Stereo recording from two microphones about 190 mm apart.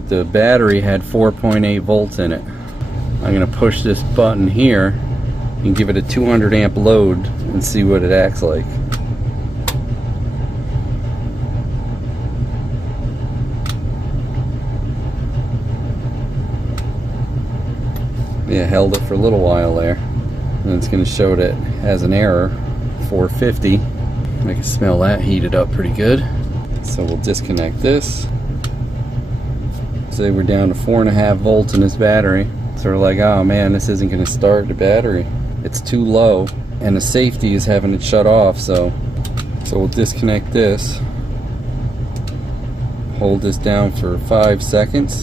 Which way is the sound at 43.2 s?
25° right (ahead or behind).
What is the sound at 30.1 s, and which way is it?
Speech, 30° right (ahead or behind).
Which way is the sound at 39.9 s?
25° right (ahead or behind).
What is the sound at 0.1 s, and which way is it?
Speech, 15° right (ahead or behind).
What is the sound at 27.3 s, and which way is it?
Speech, 30° right (ahead or behind).